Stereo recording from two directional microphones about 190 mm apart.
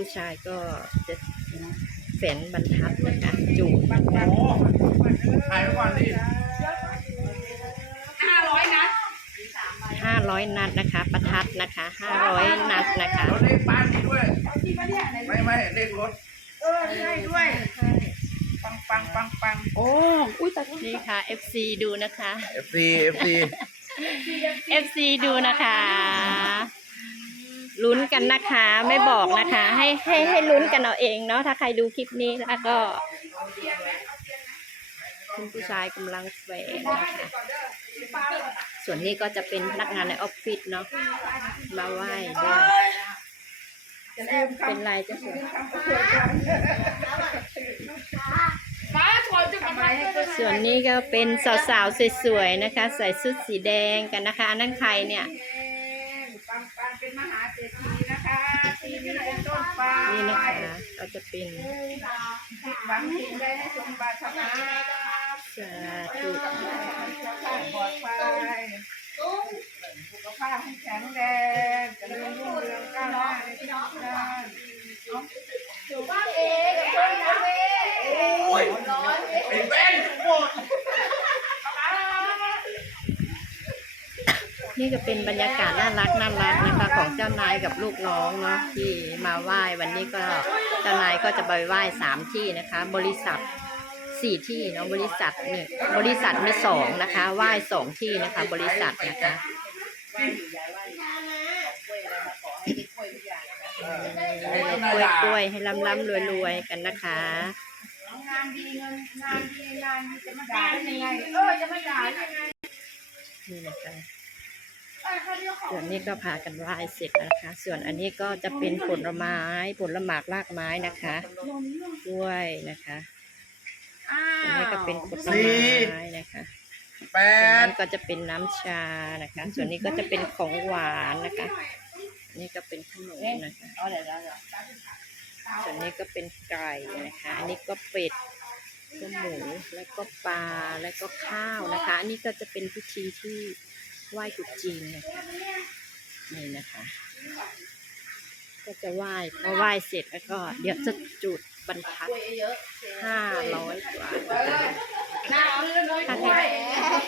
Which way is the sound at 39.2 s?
5° left (ahead or behind).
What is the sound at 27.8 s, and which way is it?
A woman's voice, 10° left (ahead or behind).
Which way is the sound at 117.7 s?
10° left (ahead or behind).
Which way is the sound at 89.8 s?
10° left (ahead or behind).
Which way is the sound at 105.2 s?
5° left (ahead or behind).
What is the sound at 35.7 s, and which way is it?
Speech, 10° left (ahead or behind).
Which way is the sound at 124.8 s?
5° left (ahead or behind).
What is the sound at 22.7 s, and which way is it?
Speech, 15° left (ahead or behind).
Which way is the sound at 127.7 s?
5° left (ahead or behind).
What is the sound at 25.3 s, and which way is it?
A woman's voice, centre (ahead or behind).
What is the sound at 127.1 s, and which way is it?
Stir, 15° left (ahead or behind).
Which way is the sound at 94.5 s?
15° left (ahead or behind).